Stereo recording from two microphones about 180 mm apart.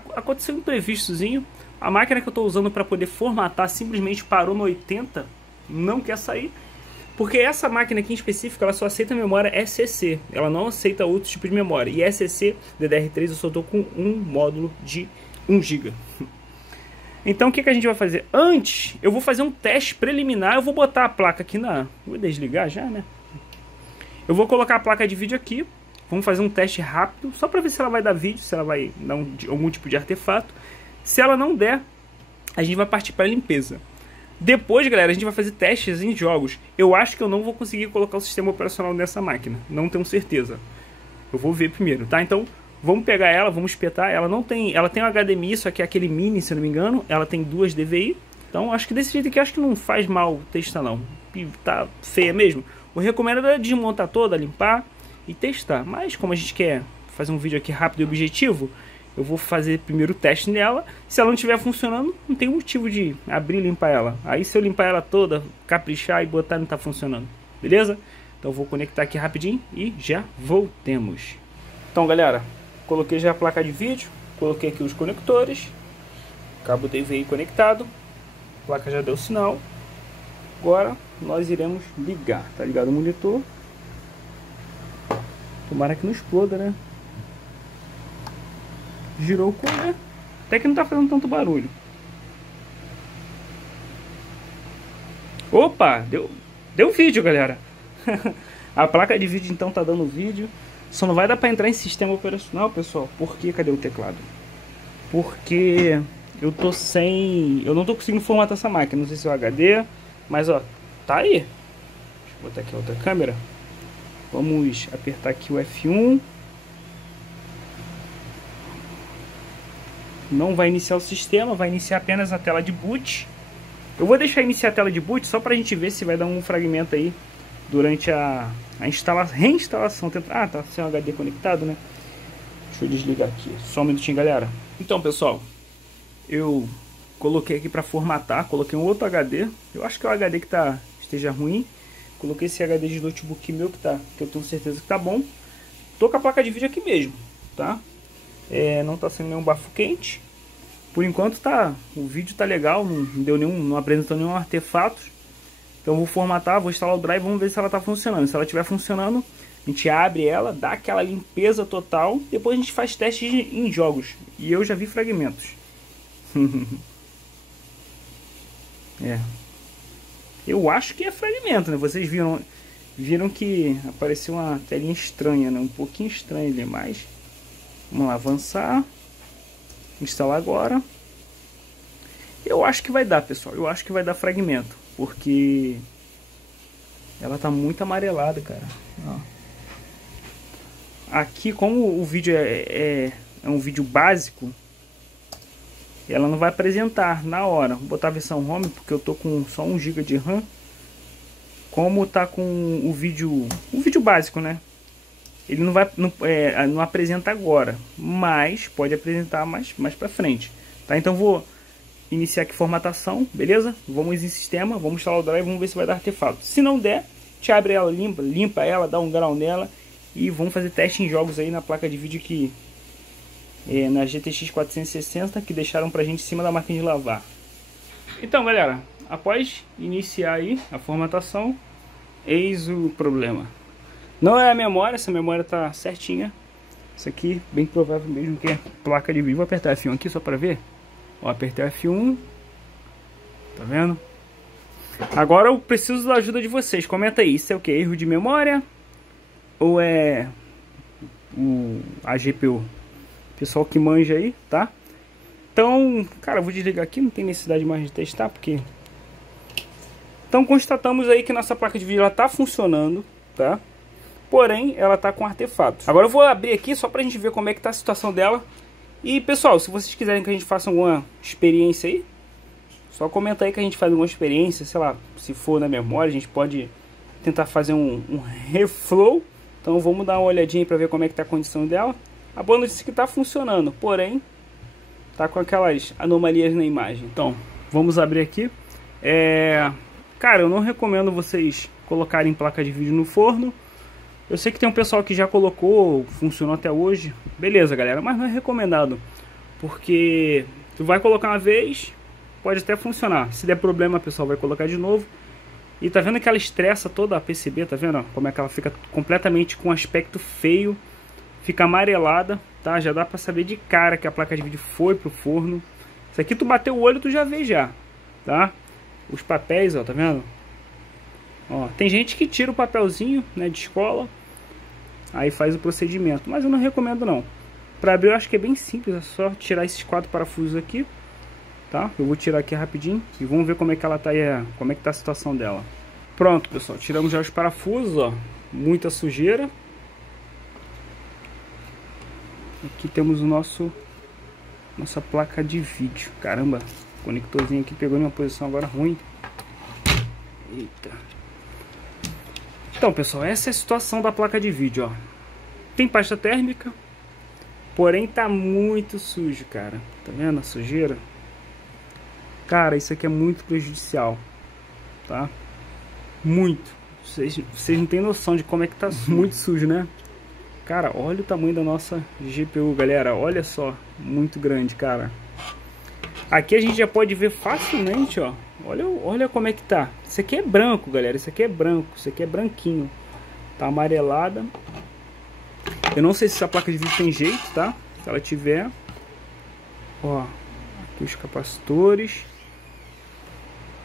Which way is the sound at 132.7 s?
25° left (ahead or behind).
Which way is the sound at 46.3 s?
15° left (ahead or behind).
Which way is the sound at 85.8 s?
10° right (ahead or behind).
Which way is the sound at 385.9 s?
20° left (ahead or behind).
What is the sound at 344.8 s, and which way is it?
Speech, 10° left (ahead or behind).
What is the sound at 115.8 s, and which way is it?
Speech, 25° left (ahead or behind).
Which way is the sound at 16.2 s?
10° left (ahead or behind).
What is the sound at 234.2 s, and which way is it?
Speech, 20° left (ahead or behind).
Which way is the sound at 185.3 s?
20° left (ahead or behind).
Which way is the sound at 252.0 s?
10° left (ahead or behind).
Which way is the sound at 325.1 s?
15° left (ahead or behind).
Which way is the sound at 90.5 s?
Centre (ahead or behind).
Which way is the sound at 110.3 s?
Centre (ahead or behind).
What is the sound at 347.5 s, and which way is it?
Speech, 5° left (ahead or behind).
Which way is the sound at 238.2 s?
10° left (ahead or behind).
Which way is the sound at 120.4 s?
25° left (ahead or behind).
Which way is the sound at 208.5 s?
15° left (ahead or behind).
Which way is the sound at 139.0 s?
5° left (ahead or behind).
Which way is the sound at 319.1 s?
5° left (ahead or behind).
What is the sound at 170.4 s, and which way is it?
Speech, 15° left (ahead or behind).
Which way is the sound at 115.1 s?
15° left (ahead or behind).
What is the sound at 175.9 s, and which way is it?
Speech, 25° left (ahead or behind).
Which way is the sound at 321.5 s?
5° left (ahead or behind).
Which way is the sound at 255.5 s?
20° left (ahead or behind).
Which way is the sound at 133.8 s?
5° left (ahead or behind).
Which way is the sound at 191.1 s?
15° left (ahead or behind).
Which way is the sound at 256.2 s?
5° left (ahead or behind).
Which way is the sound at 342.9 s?
10° left (ahead or behind).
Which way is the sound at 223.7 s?
5° left (ahead or behind).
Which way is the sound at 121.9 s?
5° right (ahead or behind).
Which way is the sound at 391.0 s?
10° left (ahead or behind).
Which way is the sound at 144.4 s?
10° left (ahead or behind).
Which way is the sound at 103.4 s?
15° left (ahead or behind).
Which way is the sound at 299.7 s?
5° left (ahead or behind).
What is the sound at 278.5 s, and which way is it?
Speech, 10° left (ahead or behind).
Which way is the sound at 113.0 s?
Centre (ahead or behind).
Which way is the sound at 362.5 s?
15° left (ahead or behind).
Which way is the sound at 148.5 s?
10° left (ahead or behind).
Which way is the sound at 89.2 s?
10° right (ahead or behind).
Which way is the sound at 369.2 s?
15° left (ahead or behind).